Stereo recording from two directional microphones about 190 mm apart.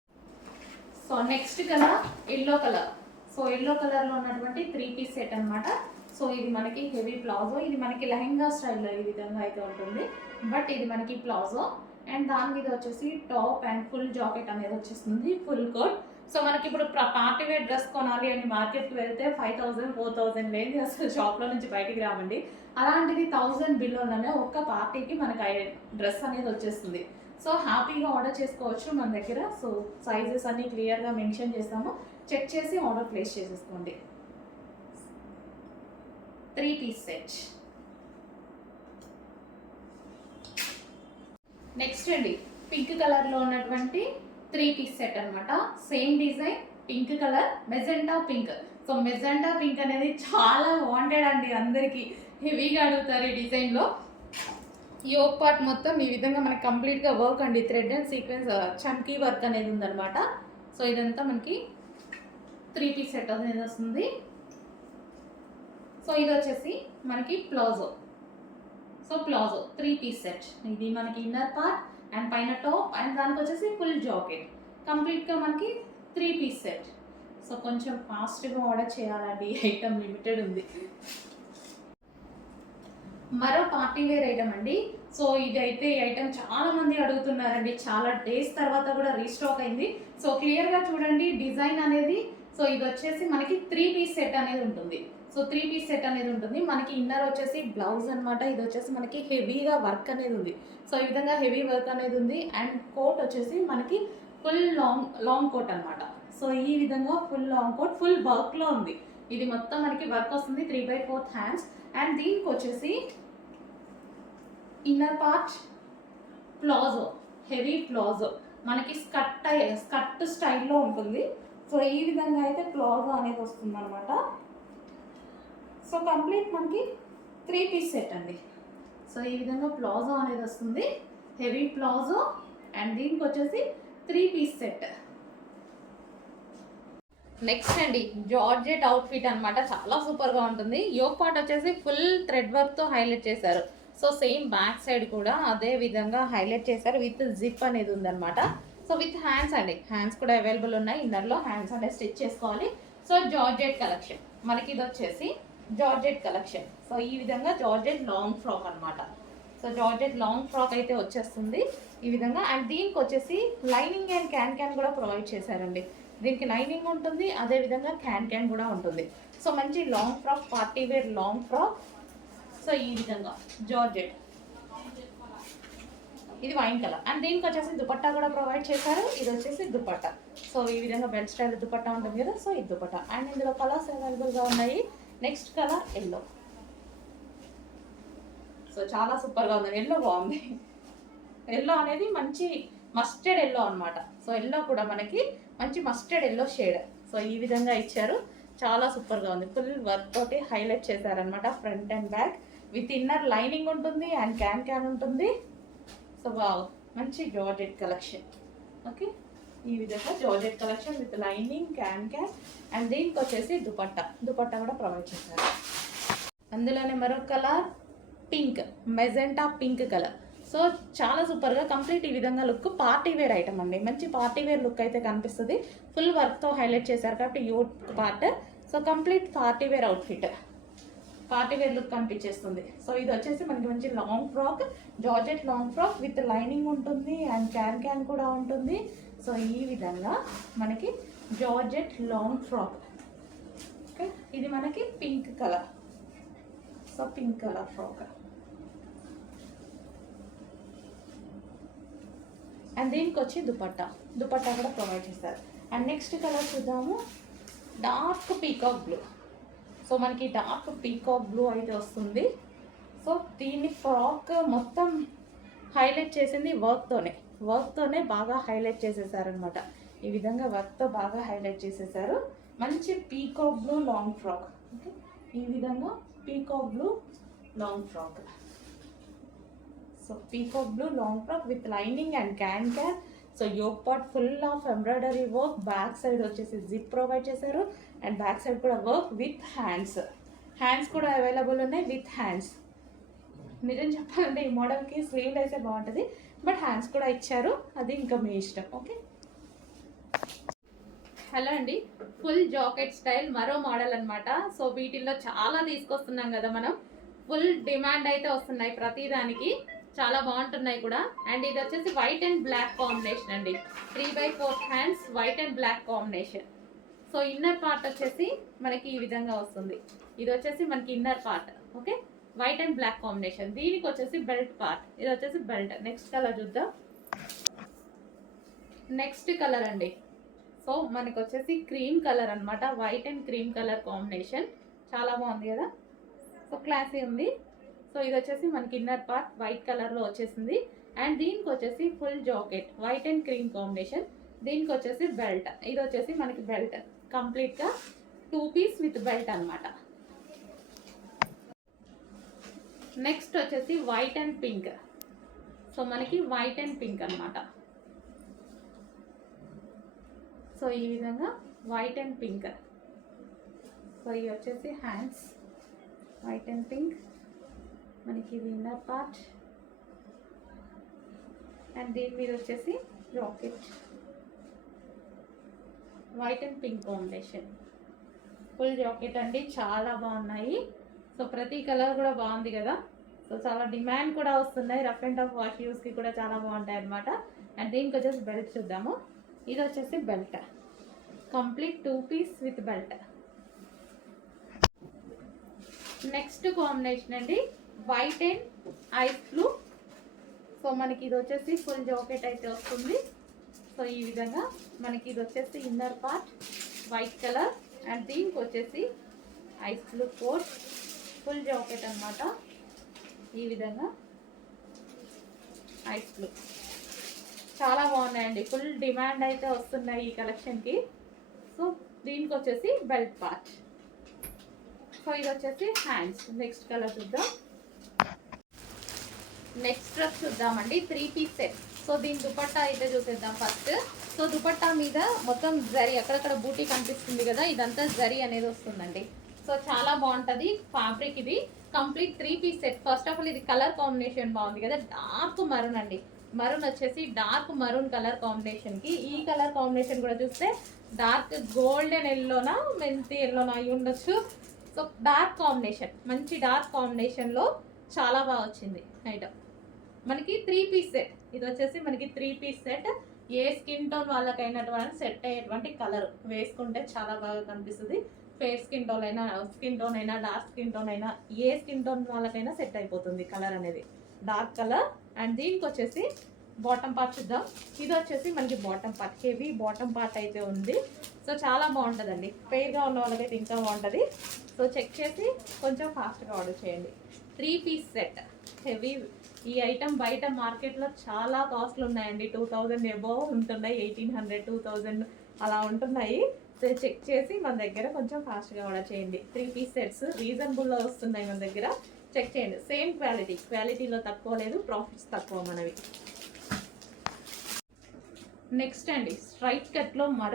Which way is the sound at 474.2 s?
15° right (ahead or behind).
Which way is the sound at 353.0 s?
25° right (ahead or behind).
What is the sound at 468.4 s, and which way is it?
A woman's voice, 10° right (ahead or behind).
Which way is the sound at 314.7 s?
20° right (ahead or behind).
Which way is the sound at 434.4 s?
20° right (ahead or behind).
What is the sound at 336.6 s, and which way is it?
A woman's voice, 15° right (ahead or behind).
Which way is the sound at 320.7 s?
20° right (ahead or behind).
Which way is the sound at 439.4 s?
20° right (ahead or behind).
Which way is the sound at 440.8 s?
20° right (ahead or behind).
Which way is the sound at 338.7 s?
20° right (ahead or behind).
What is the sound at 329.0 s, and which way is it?
A woman's voice, 20° right (ahead or behind).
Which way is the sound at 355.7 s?
20° right (ahead or behind).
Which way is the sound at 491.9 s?
20° right (ahead or behind).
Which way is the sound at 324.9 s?
20° right (ahead or behind).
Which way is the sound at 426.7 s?
20° right (ahead or behind).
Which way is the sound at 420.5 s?
15° right (ahead or behind).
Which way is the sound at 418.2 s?
20° right (ahead or behind).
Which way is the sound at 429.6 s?
15° right (ahead or behind).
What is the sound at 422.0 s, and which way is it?
Speech, 20° right (ahead or behind).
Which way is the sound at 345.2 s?
20° right (ahead or behind).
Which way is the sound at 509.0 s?
20° right (ahead or behind).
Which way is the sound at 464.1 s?
15° right (ahead or behind).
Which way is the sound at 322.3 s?
20° right (ahead or behind).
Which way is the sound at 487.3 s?
20° right (ahead or behind).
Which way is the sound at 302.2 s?
20° right (ahead or behind).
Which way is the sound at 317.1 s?
20° right (ahead or behind).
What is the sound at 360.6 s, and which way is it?
A woman's voice, 20° right (ahead or behind).